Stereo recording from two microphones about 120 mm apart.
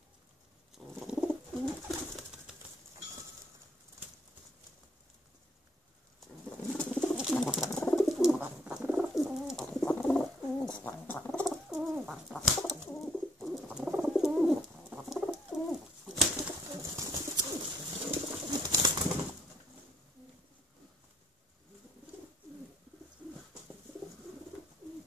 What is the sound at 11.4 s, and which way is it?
Bird, centre (ahead or behind).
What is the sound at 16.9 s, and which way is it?
Pigeon, 30° right (ahead or behind).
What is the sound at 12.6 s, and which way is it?
Bird, centre (ahead or behind).